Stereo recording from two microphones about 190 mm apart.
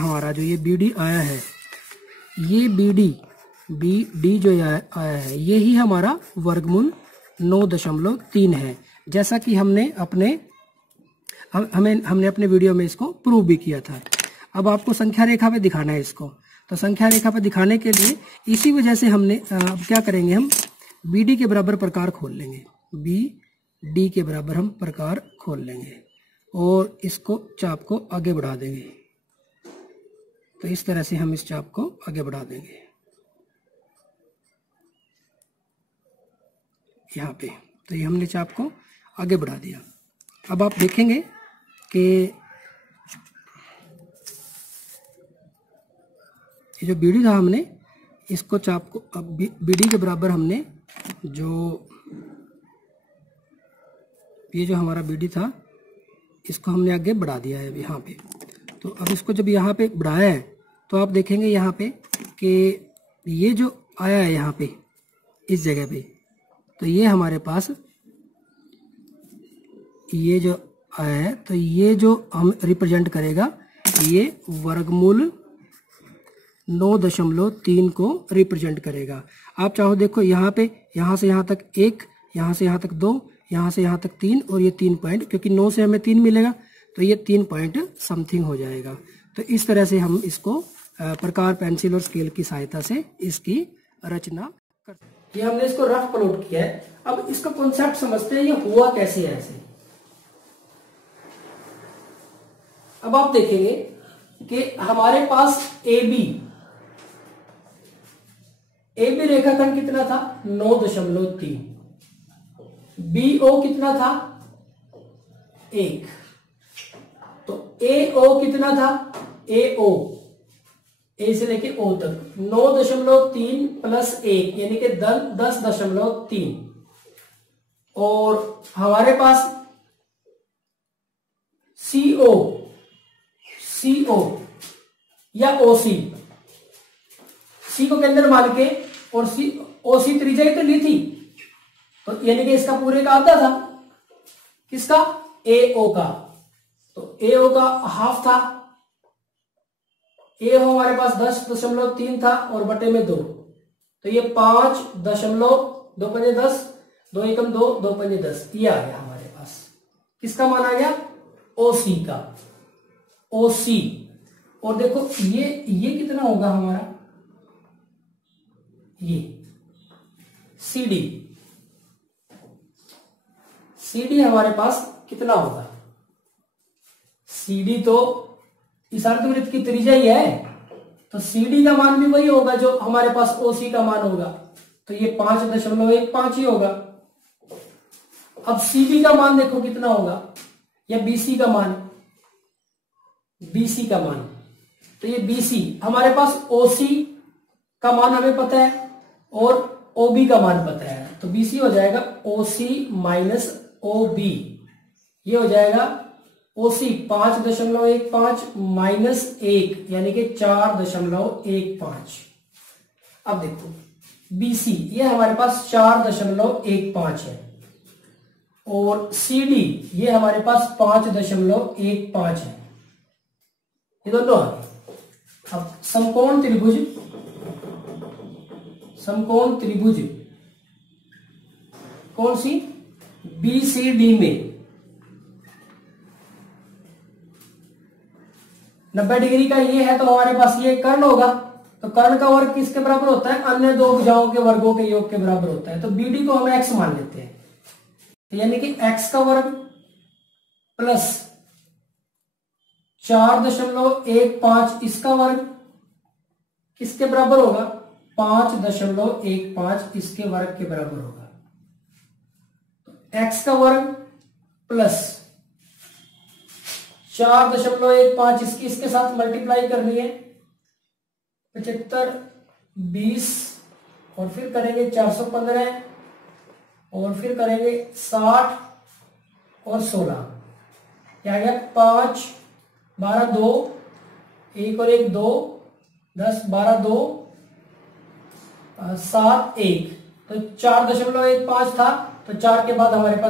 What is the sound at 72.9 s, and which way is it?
Speech, 5° left (ahead or behind).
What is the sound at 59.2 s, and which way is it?
Speech, 10° left (ahead or behind).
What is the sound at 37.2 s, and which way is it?
Speech, centre (ahead or behind).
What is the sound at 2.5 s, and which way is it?
Speech, 20° left (ahead or behind).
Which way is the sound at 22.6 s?
Centre (ahead or behind).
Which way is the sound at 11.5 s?
5° left (ahead or behind).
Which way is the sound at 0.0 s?
5° left (ahead or behind).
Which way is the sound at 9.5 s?
Centre (ahead or behind).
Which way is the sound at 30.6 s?
5° left (ahead or behind).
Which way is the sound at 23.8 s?
Centre (ahead or behind).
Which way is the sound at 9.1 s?
10° left (ahead or behind).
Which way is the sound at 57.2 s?
25° left (ahead or behind).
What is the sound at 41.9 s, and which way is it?
Speech, centre (ahead or behind).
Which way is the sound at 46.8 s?
5° left (ahead or behind).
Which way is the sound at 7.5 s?
Centre (ahead or behind).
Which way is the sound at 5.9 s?
25° left (ahead or behind).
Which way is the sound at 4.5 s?
Centre (ahead or behind).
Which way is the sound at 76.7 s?
Centre (ahead or behind).